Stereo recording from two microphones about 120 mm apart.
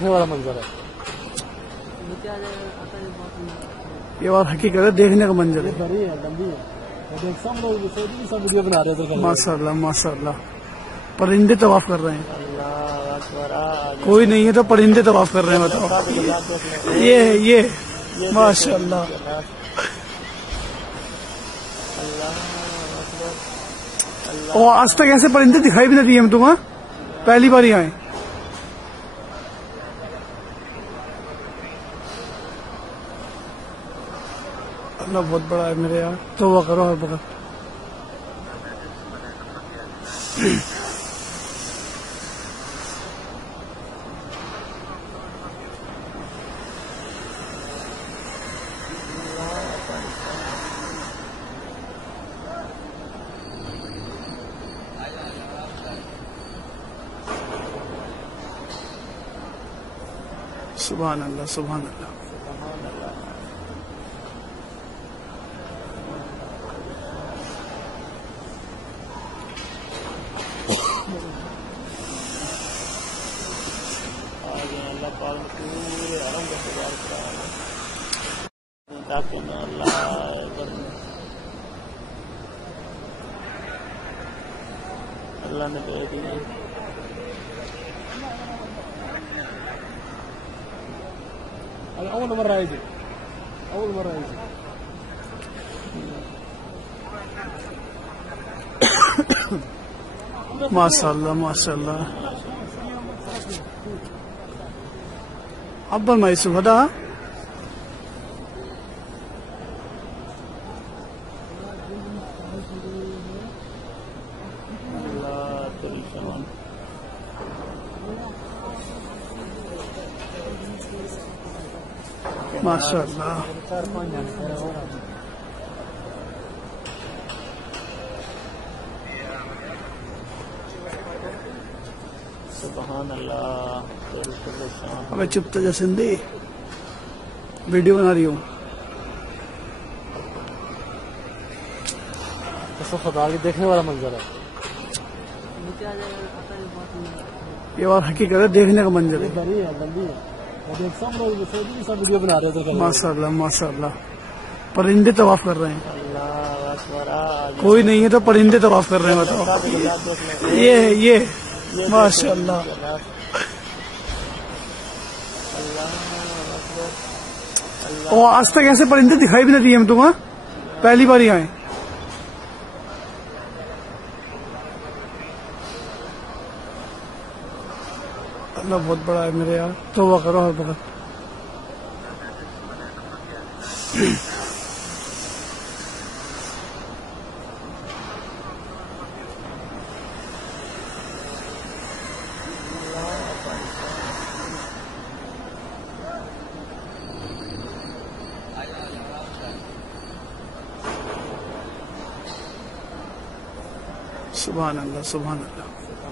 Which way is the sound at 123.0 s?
Centre (ahead or behind).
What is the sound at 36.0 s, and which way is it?
A man's voice, 15° left (ahead or behind).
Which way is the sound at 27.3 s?
Centre (ahead or behind).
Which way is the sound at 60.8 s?
Centre (ahead or behind).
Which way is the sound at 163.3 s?
Centre (ahead or behind).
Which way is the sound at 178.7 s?
Centre (ahead or behind).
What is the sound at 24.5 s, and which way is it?
Speech, 5° left (ahead or behind).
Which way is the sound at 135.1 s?
Centre (ahead or behind).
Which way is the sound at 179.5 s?
15° left (ahead or behind).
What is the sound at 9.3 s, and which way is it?
A man's voice, 20° left (ahead or behind).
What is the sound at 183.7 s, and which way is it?
Snort, centre (ahead or behind).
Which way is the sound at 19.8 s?
Centre (ahead or behind).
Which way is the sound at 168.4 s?
15° left (ahead or behind).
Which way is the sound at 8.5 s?
60° right (ahead or behind).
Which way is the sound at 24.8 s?
15° left (ahead or behind).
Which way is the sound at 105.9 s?
Centre (ahead or behind).